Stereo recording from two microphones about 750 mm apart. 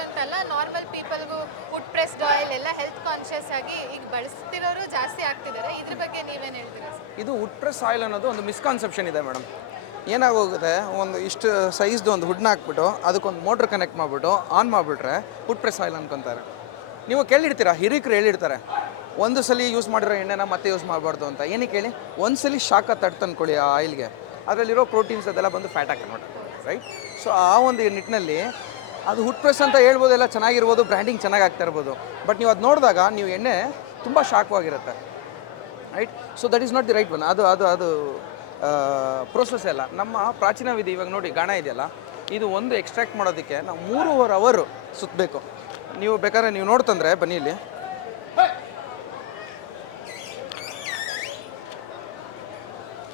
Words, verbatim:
ಅಂತಲ್ಲ, normal ಪೀಪಲ್ಗೂ food pressed oil ಎಲ್ಲ health conscious ಆಗಿ ಈಗ ಬಳಸ್ತಿರೋರು ಜಾಸ್ತಿ ಆಗ್ತಿದ್ದಾರೆ. ಇದ್ರ ಬಗ್ಗೆ ನೀವೇನು ಹೇಳ್ತೀರಾ? ಇದು ವುಡ್ ಪ್ರೆಸ್ ಆಯಿಲ್ ಅನ್ನೋದು ಒಂದು ಮಿಸ್ಕಾನ್ಸೆಪ್ಷನ್ ಇದೆ ಮೇಡಮ್. ಏನಾಗೋಗುತ್ತೆ, ಒಂದು ಇಷ್ಟು ಸೈಜ್ದು ಒಂದು ಹುಡ್ನ ಹಾಕ್ಬಿಟ್ಟು ಅದಕ್ಕೊಂದು ಮೋಟ್ರ್ ಕನೆಕ್ಟ್ ಮಾಡಿಬಿಟ್ಟು ಆನ್ ಮಾಡಿಬಿಟ್ರೆ ವುಡ್ ಪ್ರೆಸ್ ಆಯಿಲ್ ಅನ್ಕೊತಾರೆ. ನೀವು ಕೇಳಿರ್ತೀರಾ, ಹಿರಿಕರು ಹೇಳಿರ್ತಾರೆ ಒಂದು ಸಲ ಯೂಸ್ ಮಾಡಿರೋ ಎಣ್ಣೆನ ಮತ್ತೆ ಯೂಸ್ ಮಾಡಬಾರ್ದು ಅಂತ. ಏನಕ್ಕೆ ಹೇಳಿ, ಒಂದು ಸಲ ಶಾಖ ತಟ್ಟು ತಂದ್ಕೊಳ್ಳಿ ಆ ಆಯಿಲ್ಗೆ, ಅದರಲ್ಲಿರೋ ಪ್ರೋಟೀನ್ಸ್ ಅದೆಲ್ಲ ಬಂದು ಫ್ಯಾಟ್ ಹಾಕಿ ನೋಡಿ, ರೈಟ್? ಸೊ ಆ ಒಂದು ನಿಟ್ಟಿನಲ್ಲಿ ಅದು ವುಡ್ ಪ್ರೆಸ್ ಅಂತ ಹೇಳ್ಬೋದು, ಎಲ್ಲ ಚೆನ್ನಾಗಿರ್ಬೋದು, ಬ್ರ್ಯಾಂಡಿಂಗ್ ಚೆನ್ನಾಗಿ ಆಗ್ತಾ ಇರ್ಬೋದು, ಬಟ್ ನೀವು ಅದು ನೋಡಿದಾಗ ನೀವು ಎಣ್ಣೆ ತುಂಬ ಶಾಖವಾಗಿರುತ್ತೆ, right? So that is not the right one. ಅದು ಅದು ಅದು ಪ್ರೋಸೆಸ್ ಎಲ್ಲ ನಮ್ಮ ಪ್ರಾಚೀನ ವಿಧಿ. ಇವಾಗ ನೋಡಿ ಗಾಣ ಇದೆಯಲ್ಲ, ಇದು ಒಂದು ಎಕ್ಸ್ಟ್ರಾಕ್ಟ್ ಮಾಡೋದಕ್ಕೆ ನಾವು ಮೂರುವರೆ ಅವರು ಸುತ್ತಬೇಕು. ನೀವು ಬೇಕಾದ್ರೆ ನೀವು ನೋಡ್ತಂದ್ರೆ ಬನ್ನಿ, ಇಲ್ಲಿ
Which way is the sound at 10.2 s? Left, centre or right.
Left.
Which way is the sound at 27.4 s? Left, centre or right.
Left.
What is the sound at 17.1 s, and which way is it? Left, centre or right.
Speech, left.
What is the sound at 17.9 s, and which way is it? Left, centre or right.
Speech, left.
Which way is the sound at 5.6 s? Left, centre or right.
Right.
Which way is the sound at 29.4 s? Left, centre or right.
Left.